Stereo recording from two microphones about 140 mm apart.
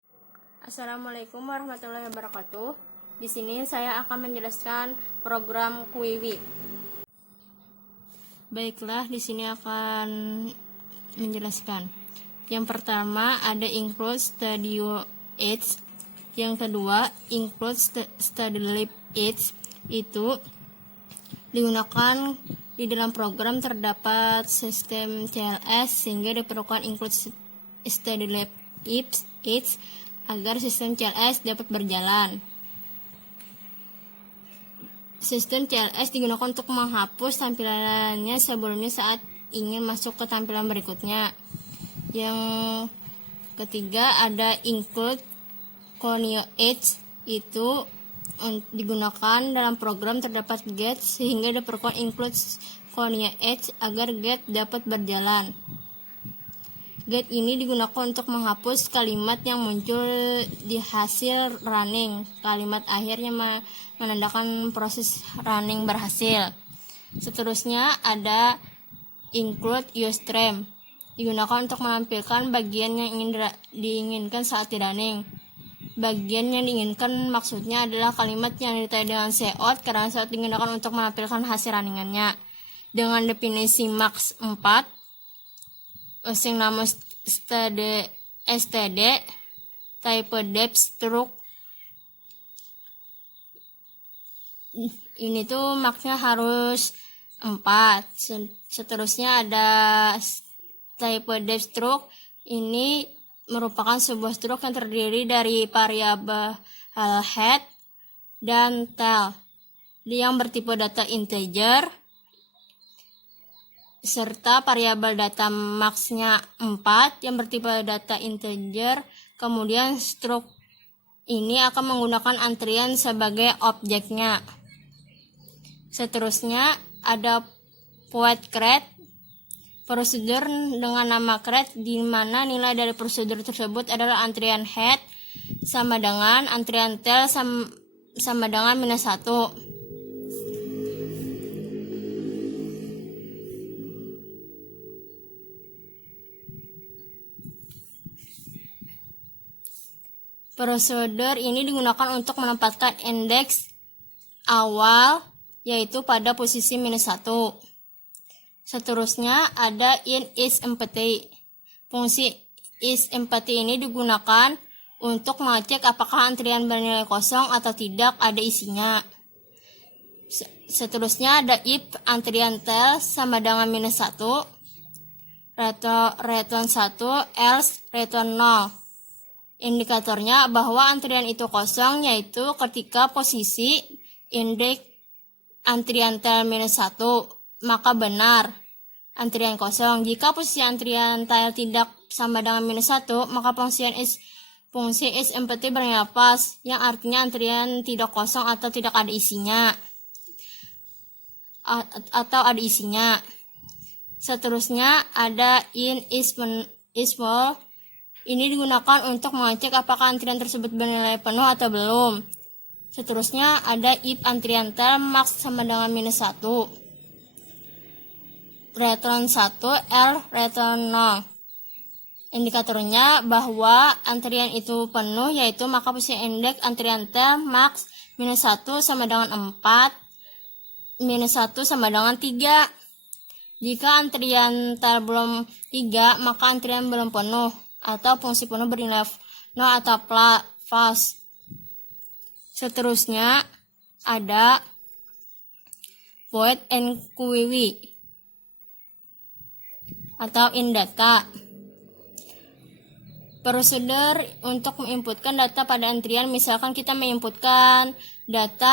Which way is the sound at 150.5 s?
40° left (ahead or behind).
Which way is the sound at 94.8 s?
40° left (ahead or behind).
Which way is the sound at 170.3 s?
45° left (ahead or behind).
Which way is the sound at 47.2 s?
60° left (ahead or behind).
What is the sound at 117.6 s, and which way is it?
A woman's voice, 40° left (ahead or behind).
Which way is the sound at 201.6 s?
40° left (ahead or behind).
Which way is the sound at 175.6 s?
45° left (ahead or behind).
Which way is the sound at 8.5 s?
40° left (ahead or behind).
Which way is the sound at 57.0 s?
55° left (ahead or behind).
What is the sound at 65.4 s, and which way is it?
A woman's voice, 35° left (ahead or behind).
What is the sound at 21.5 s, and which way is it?
A woman's voice, 50° left (ahead or behind).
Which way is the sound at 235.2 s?
50° left (ahead or behind).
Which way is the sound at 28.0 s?
55° left (ahead or behind).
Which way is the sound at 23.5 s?
50° left (ahead or behind).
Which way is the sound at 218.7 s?
45° left (ahead or behind).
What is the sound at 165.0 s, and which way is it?
A woman's voice, 45° left (ahead or behind).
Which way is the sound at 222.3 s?
50° left (ahead or behind).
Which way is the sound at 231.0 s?
40° left (ahead or behind).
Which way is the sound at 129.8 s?
45° left (ahead or behind).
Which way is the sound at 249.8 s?
45° left (ahead or behind).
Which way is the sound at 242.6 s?
45° left (ahead or behind).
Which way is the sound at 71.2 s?
45° left (ahead or behind).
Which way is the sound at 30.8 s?
50° left (ahead or behind).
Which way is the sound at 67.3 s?
40° left (ahead or behind).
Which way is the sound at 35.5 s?
55° left (ahead or behind).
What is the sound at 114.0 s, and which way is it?
Speech, 45° left (ahead or behind).